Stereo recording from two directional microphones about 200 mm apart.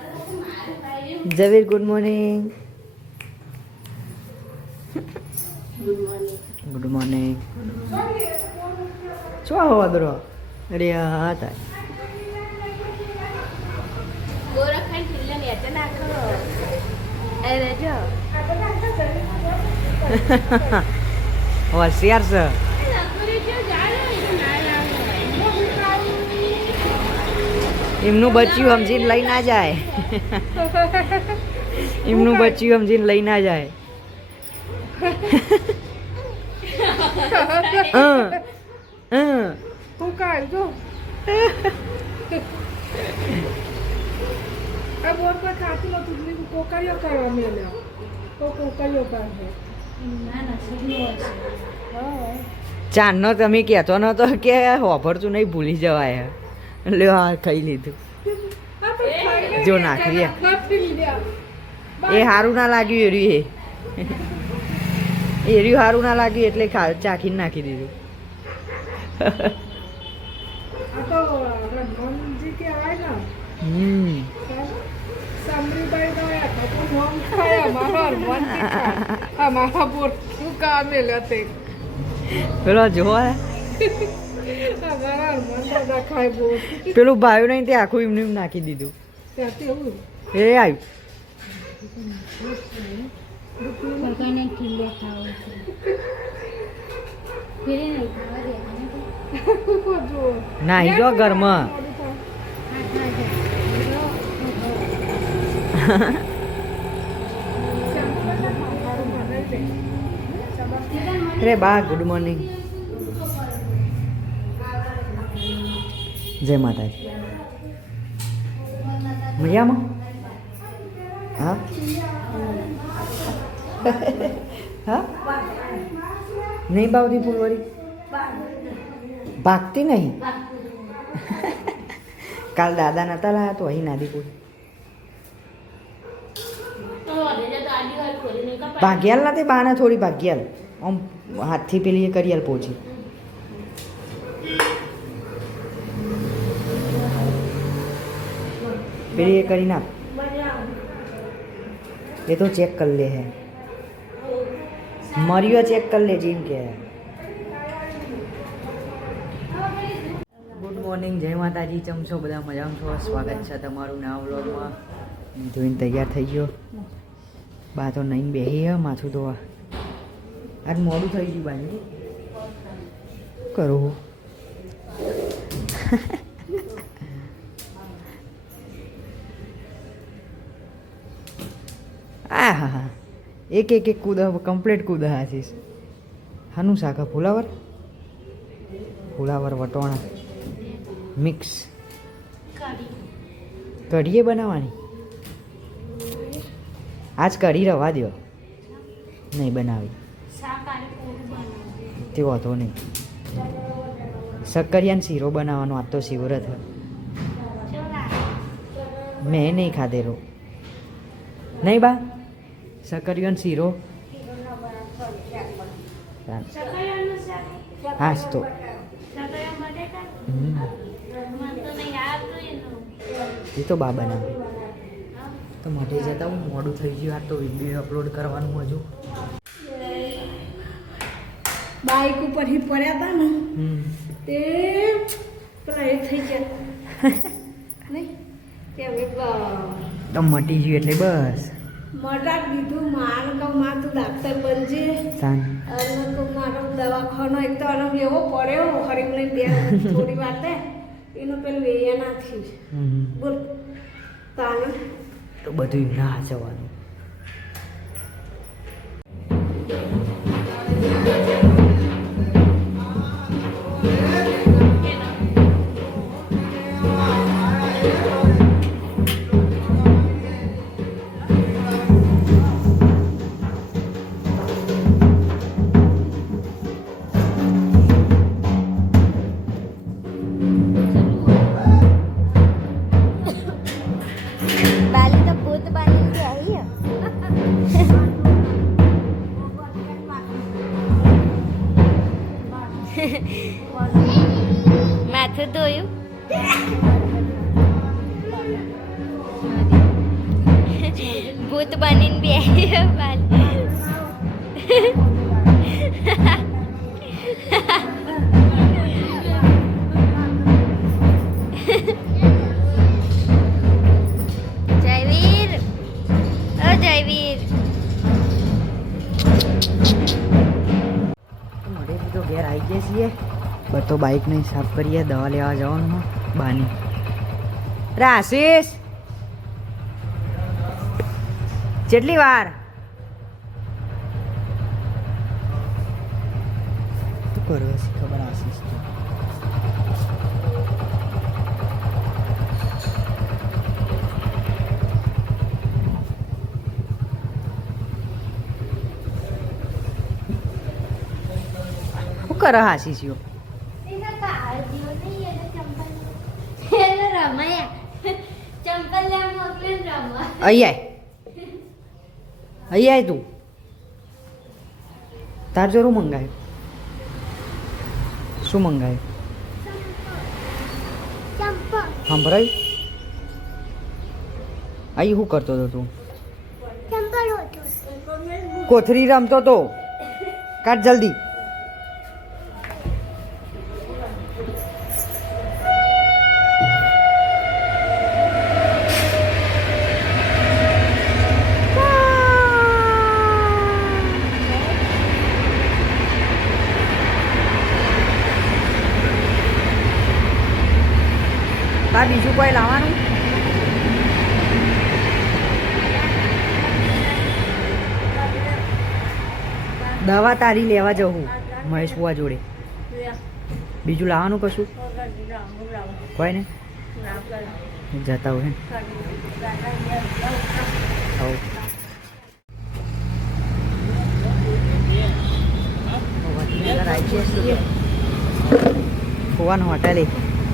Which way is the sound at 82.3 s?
Centre (ahead or behind).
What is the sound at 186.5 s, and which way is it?
Speech, 5° right (ahead or behind).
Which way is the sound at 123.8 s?
Centre (ahead or behind).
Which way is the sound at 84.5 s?
60° right (ahead or behind).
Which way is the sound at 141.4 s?
Centre (ahead or behind).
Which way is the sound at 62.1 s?
5° right (ahead or behind).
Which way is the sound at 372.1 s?
Centre (ahead or behind).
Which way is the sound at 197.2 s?
5° right (ahead or behind).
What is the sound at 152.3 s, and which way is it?
A woman's voice, 15° right (ahead or behind).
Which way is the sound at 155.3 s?
Centre (ahead or behind).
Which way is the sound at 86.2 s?
5° right (ahead or behind).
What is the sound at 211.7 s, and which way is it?
A woman's voice, 10° right (ahead or behind).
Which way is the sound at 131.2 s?
5° right (ahead or behind).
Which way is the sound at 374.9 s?
Centre (ahead or behind).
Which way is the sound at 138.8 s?
Centre (ahead or behind).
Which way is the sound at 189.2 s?
5° right (ahead or behind).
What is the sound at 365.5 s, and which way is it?
Speech, 5° right (ahead or behind).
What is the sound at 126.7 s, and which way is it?
A woman's voice, 10° right (ahead or behind).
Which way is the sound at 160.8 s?
10° right (ahead or behind).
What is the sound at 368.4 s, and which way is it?
A man's voice, 5° right (ahead or behind).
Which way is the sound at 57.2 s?
25° right (ahead or behind).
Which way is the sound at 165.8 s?
Centre (ahead or behind).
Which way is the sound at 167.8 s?
5° right (ahead or behind).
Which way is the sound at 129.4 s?
5° right (ahead or behind).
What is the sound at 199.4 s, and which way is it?
Speech, 5° right (ahead or behind).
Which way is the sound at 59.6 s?
Centre (ahead or behind).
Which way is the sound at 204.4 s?
5° right (ahead or behind).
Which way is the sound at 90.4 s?
10° right (ahead or behind).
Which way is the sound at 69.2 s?
5° right (ahead or behind).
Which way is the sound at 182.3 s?
Centre (ahead or behind).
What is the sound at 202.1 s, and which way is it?
Speech, 5° right (ahead or behind).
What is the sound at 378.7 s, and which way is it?
Speech, 10° right (ahead or behind).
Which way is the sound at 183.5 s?
Centre (ahead or behind).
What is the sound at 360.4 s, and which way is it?
A man's voice, centre (ahead or behind).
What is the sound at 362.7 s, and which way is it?
A man's voice, centre (ahead or behind).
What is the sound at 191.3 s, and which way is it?
Music, 5° right (ahead or behind).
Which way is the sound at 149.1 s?
10° right (ahead or behind).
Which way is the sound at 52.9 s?
Centre (ahead or behind).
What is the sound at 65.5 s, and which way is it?
A woman's voice, 5° right (ahead or behind).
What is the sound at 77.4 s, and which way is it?
A woman's voice, centre (ahead or behind).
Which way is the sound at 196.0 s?
5° right (ahead or behind).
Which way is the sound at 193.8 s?
5° right (ahead or behind).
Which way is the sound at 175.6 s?
Centre (ahead or behind).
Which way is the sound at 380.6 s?
10° right (ahead or behind).